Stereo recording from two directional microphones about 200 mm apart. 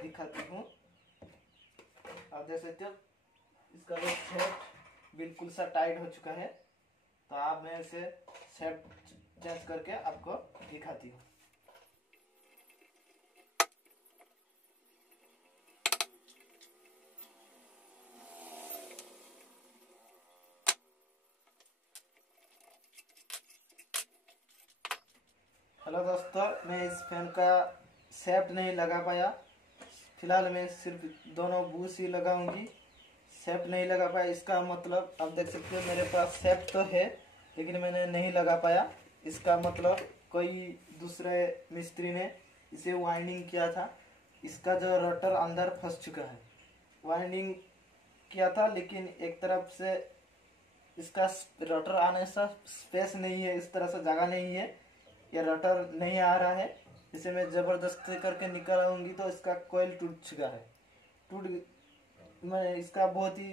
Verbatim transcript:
दिखाती हूँ। आप देख सकते हो इसका जो शेप बिल्कुल सा टाइट हो चुका है। तो आप मैं इसे शेप चेंज करके आपको दिखाती हूँ। हेलो दोस्तों, मैं इस फैन का शेप नहीं लगा पाया। फिलहाल मैं सिर्फ दोनों बूस ही लगाऊंगी, शेप नहीं लगा पाया। इसका मतलब आप देख सकते हो मेरे पास शेप तो है लेकिन मैंने नहीं लगा पाया। इसका मतलब कोई दूसरे मिस्त्री ने इसे वाइंडिंग किया था। इसका जो रोटर अंदर फंस चुका है। वाइंडिंग किया था लेकिन एक तरफ से इसका रोटर आने से स्पेस नहीं है, इस तरह से जगह नहीं है, ये रोटर नहीं आ रहा है। इसे मैं ज़बरदस्ती करके निकालूंगी तो इसका कॉइल टूट चुका है। टूट मैं इसका बहुत ही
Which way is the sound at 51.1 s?
25° left (ahead or behind).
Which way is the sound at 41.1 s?
15° left (ahead or behind).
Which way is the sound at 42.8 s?
15° left (ahead or behind).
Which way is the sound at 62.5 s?
20° left (ahead or behind).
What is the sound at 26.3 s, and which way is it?
Speech, 15° left (ahead or behind).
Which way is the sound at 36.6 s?
20° left (ahead or behind).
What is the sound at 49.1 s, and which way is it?
Speech, 20° left (ahead or behind).